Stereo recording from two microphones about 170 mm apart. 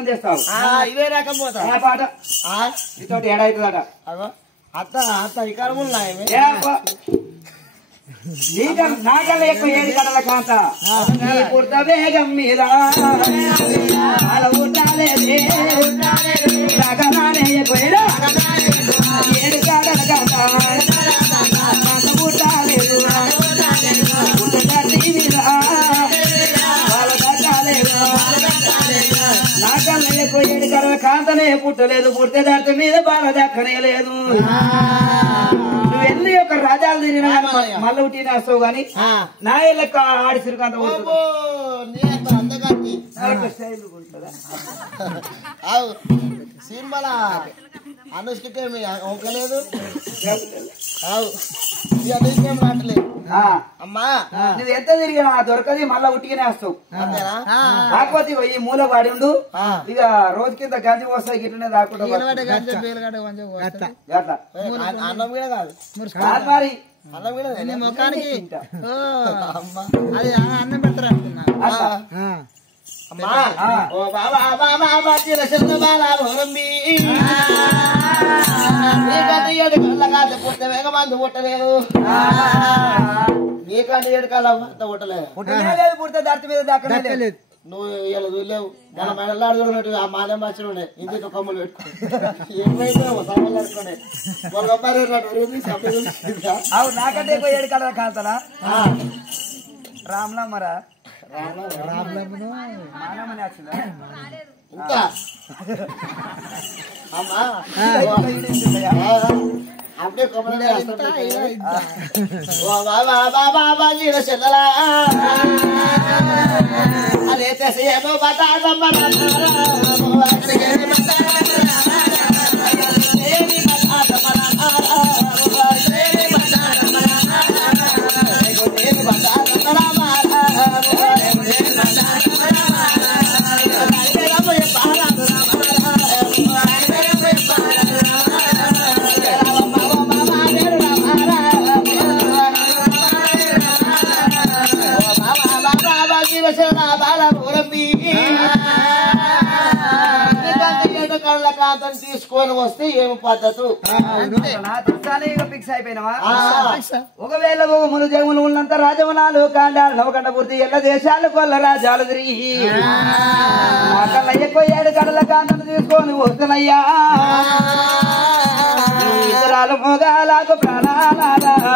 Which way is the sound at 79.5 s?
30° left (ahead or behind).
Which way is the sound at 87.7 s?
25° left (ahead or behind).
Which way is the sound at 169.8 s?
20° left (ahead or behind).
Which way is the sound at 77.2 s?
90° left.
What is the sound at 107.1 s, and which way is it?
Speech, 40° left (ahead or behind).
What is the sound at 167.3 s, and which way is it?
Music, 30° left (ahead or behind).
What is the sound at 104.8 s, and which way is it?
Speech, 30° left (ahead or behind).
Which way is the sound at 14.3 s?
40° left (ahead or behind).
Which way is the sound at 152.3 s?
20° left (ahead or behind).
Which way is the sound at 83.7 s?
30° left (ahead or behind).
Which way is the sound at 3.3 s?
25° left (ahead or behind).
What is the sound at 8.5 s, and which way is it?
Speech, 45° left (ahead or behind).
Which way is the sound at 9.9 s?
35° left (ahead or behind).